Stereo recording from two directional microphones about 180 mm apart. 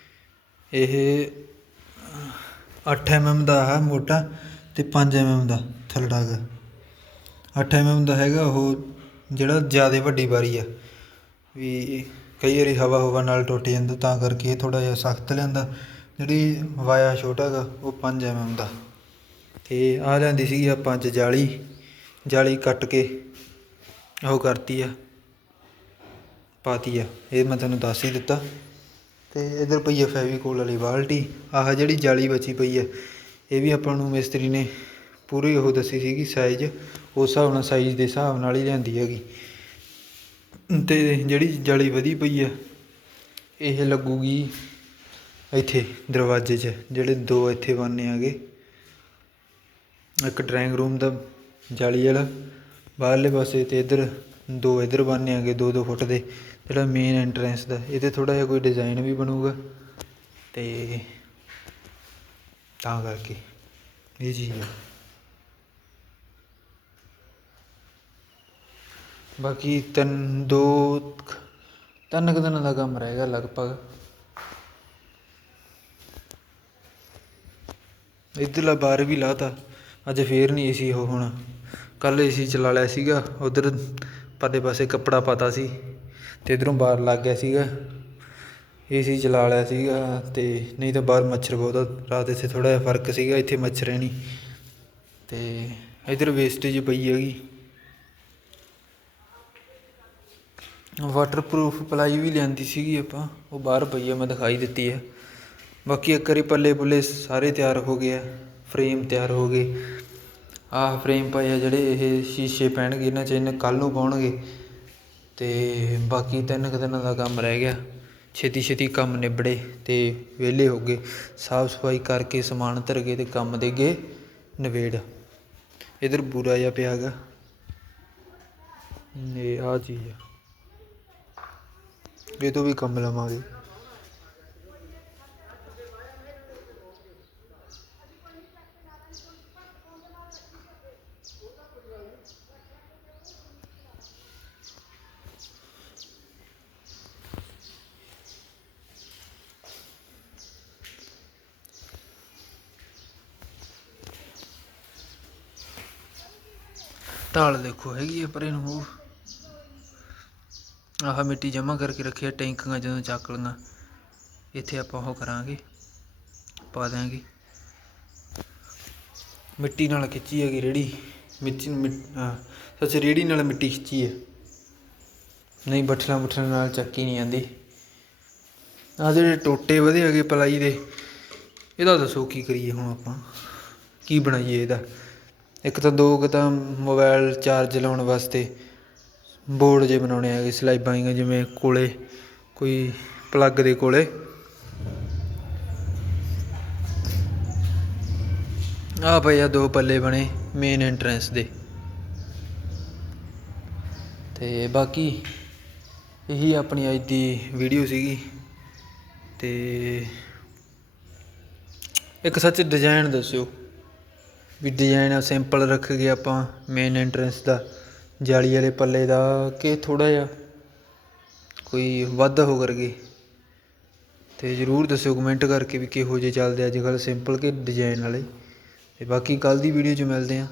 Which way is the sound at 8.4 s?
10° right (ahead or behind).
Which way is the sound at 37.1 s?
20° right (ahead or behind).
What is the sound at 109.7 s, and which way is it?
A man's voice, 10° right (ahead or behind).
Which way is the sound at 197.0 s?
20° right (ahead or behind).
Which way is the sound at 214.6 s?
20° right (ahead or behind).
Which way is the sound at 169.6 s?
5° left (ahead or behind).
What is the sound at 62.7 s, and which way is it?
A man's voice, 15° right (ahead or behind).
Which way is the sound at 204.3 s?
20° right (ahead or behind).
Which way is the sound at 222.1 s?
20° right (ahead or behind).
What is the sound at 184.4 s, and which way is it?
Speech, 10° right (ahead or behind).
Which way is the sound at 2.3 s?
15° right (ahead or behind).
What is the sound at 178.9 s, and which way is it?
Speech, 20° right (ahead or behind).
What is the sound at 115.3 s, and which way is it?
Speech, 15° right (ahead or behind).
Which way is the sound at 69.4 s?
20° right (ahead or behind).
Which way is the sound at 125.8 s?
5° right (ahead or behind).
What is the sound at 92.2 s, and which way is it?
A man's voice, 10° right (ahead or behind).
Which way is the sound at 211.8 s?
20° right (ahead or behind).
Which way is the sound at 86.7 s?
25° right (ahead or behind).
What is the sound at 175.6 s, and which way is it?
Speech, 15° right (ahead or behind).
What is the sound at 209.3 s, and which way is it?
Speech, 5° right (ahead or behind).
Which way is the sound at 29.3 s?
30° left (ahead or behind).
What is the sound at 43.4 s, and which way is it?
Speech, 20° right (ahead or behind).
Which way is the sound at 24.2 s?
Centre (ahead or behind).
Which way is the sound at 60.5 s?
15° right (ahead or behind).